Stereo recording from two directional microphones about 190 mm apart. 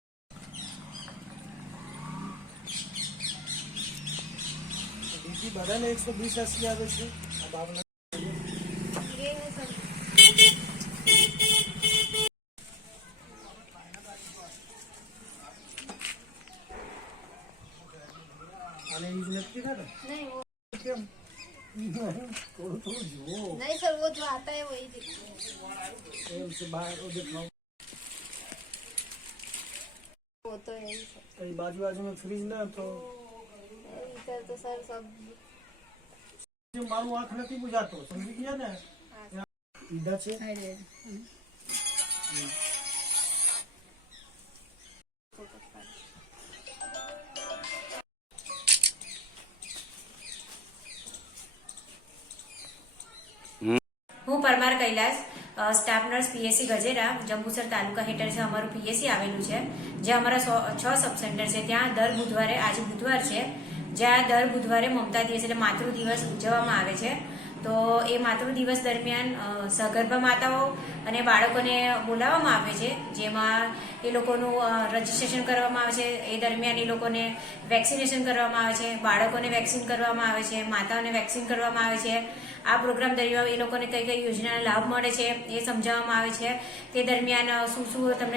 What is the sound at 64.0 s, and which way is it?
A woman's voice, centre (ahead or behind).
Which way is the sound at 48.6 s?
60° right (ahead or behind).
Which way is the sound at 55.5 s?
Centre (ahead or behind).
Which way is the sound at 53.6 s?
5° right (ahead or behind).